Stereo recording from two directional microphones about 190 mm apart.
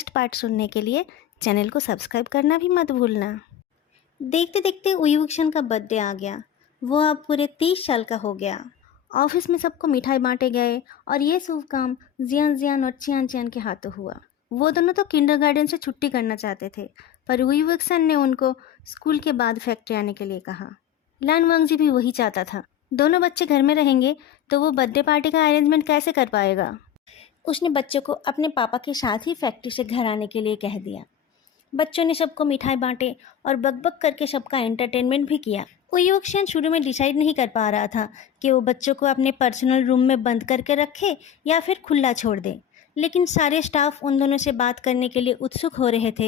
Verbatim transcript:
Part सुनने के लिए चैनल को सब्सक्राइब करना भी मत भूलना। देखते देखते उयुक्शन का बर्थडे आ गया। वो अब पूरे तीस साल का हो गया। ऑफिस में सबको मिठाई बांटे गए और ये शुभ काम जियान जियान और चियान चियान के हाथों हुआ। वो दोनों तो किंडरगार्टन से छुट्टी करना चाहते थे, पर उयुक्शन ने उनको स्कूल के बाद फैक्ट्री आने के लिए कहा। लान वांगजी भी वही चाहता था। दोनों बच्चे घर में रहेंगे तो वो बर्थडे पार्टी का अरेंजमेंट कैसे कर पाएगा। उसने बच्चों को अपने पापा के साथ ही फैक्ट्री से घर आने के लिए कह दिया। बच्चों ने सबको मिठाई बांटे और बकबक करके सबका एंटरटेनमेंट भी किया। उयुक्शन शुरू में डिसाइड नहीं कर पा रहा था कि वो बच्चों को अपने पर्सनल रूम में बंद करके रखे या फिर खुला छोड़ दे, लेकिन सारे स्टाफ उन दोनों से बात करने के लिए उत्सुक हो रहे थे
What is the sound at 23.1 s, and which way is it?
A woman's voice, 60° left (ahead or behind).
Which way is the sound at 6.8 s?
25° left (ahead or behind).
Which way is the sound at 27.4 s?
25° left (ahead or behind).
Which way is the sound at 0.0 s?
55° left (ahead or behind).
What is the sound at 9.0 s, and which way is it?
A woman's voice, 50° left (ahead or behind).